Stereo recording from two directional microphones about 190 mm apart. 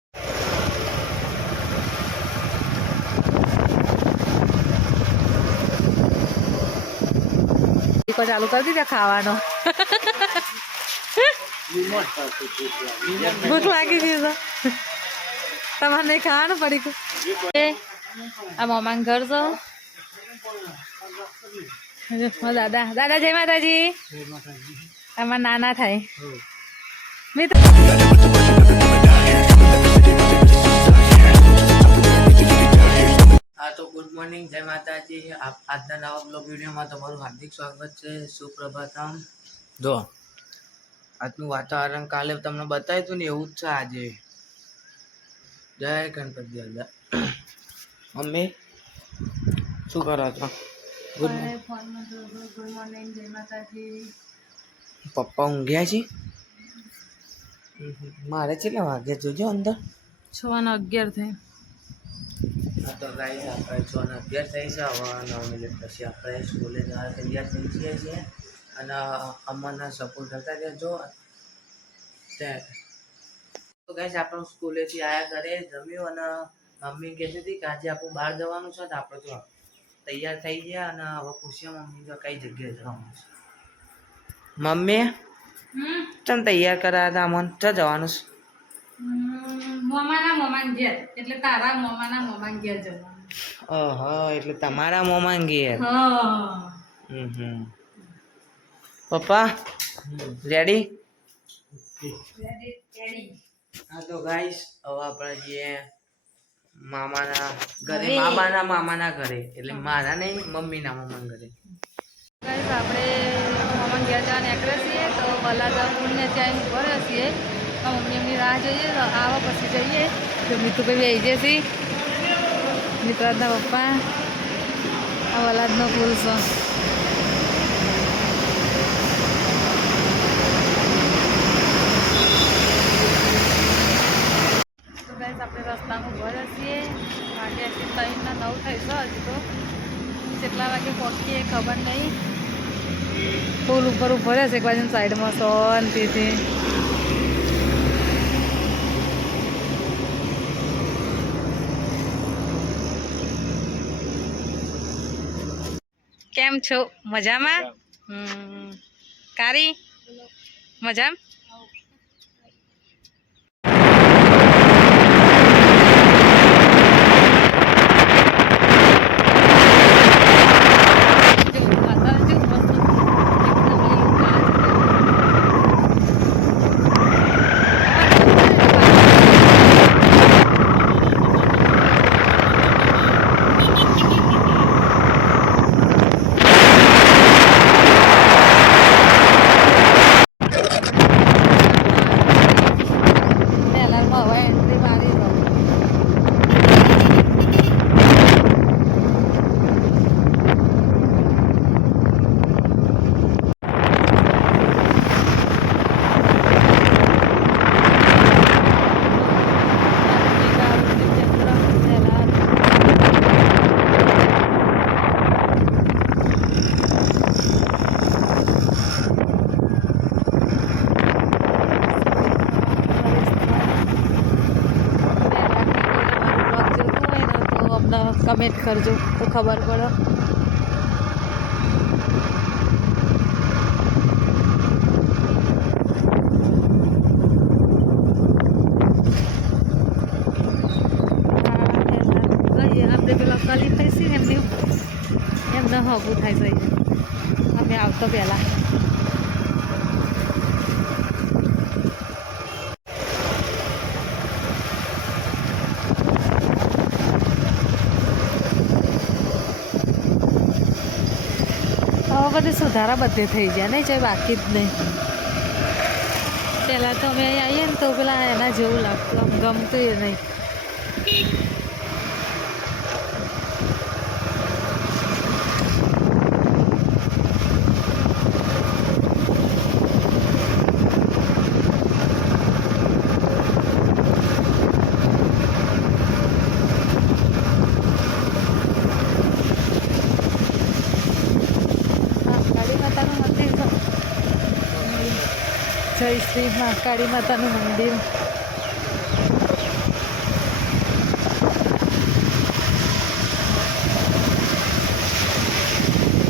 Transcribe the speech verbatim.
ચાલુ કરી દીધા ખાવાનો ભૂખ લાગી ગઈ તો તમારે નહીં ખાવાનું પડી ગયું આ મમ્માનું ઘર તો દાદા દાદા જય માતાજી તમારા નાના થાય મિત્ર હા તો ગુડ મોર્નિંગ જય માતાજી આજના નવા બ્લોગ વિડીયોમાં તમારું હાર્દિક સ્વાગત છે સુપ્રભાતમ જો આજનું વાતાવરણ કાલે તમને બતાવ્યું હતું ને એવું જ છે આજે જય ગણપતિ દાદા મમ્મી શું કરો છો ગુડ મોર્નિંગ જય માતાજી પપ્પા ઊંઘ્યા છે મારે કેટલા વાગ્યા જોજો અંદર છ ને અગિયાર થાય હા તો ગાઈસ આપણે છ ને અગિયાર થઈ છે હવે નવ મિનિટ પછી આપણે સ્કૂલે જવા તૈયાર થઈ જઈએ છીએ અને અમરના સપોર્ટ કરતા રહેજો તો ગાઈસ આપણે સ્કૂલેથી આવ્યા ઘરે જમ્યું અને મમ્મી કહેતી હતી કે આજે આપણું બહાર જવાનું છે તો આપણે તો તૈયાર થઈ ગયા અને હવે પૂછ્યા મમ્મી તો કઈ જગ્યાએ જવાનું છે મમ્મી તને તૈયાર કરાયા હતા અમન ક્યાં જવાનું છે મોમાના મોમાન ઘેર એટલે તારા મોમાના મોમાન ઘેર જવાનું ઓહો એટલે તમારા મોમાન ઘેર હા હમ હમ પપ્પા રેડી રેડી રેડી હા તો ગાઈસ હવે આપણે જે મામાના ઘરે મામાના મામાના ઘરે એટલે મારા નહીં મમ્મીના મામાના ઘરે ગાઈસ આપણે મામાના ઘેર જવા નીકળ્યા છીએ તો બલાદા પુણ્ય ત્યાં ઉભા છીએ મમ્મી એમની રાહ જોઈએ તો આવો પછી જઈએ તો મીઠુભાઈ આવી જશે મિત્રાજના પપ્પા આ વલાદનો ફૂલ છે તો ગાઈસ આપણે રસ્તામાં ઉભા છીએ વાગે હજી ત્રણના નવ થઈ છે હજી તો કેટલા વાગે પહોંચીએ ખબર નહીં ફૂલ ઉપર ઉભો રહેશે એક બાજુ સાઈડમાં શાંતિથી કેમ છો મજામાં હમ કારી મજામાં કમેન્ટ કરજો તો ખબર પડે. આપણે પેલા કલી થઈ છે ને એમને એમને હગું થાય છે અમે આવતો પહેલાં. બધે સુધારા બધે થઈ ગયા નહીં, ચાહે બાકી જ નહીં. પહેલાં તો અમે અહીં આવીએ ને તો પેલા એના જેવું લાગતું, આમ ગમતું એ નહીં. જય શ્રી મહાકાળી માતાનું મંદિર.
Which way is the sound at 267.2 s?
30° left (ahead or behind).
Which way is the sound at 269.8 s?
20° left (ahead or behind).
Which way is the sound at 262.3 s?
15° left (ahead or behind).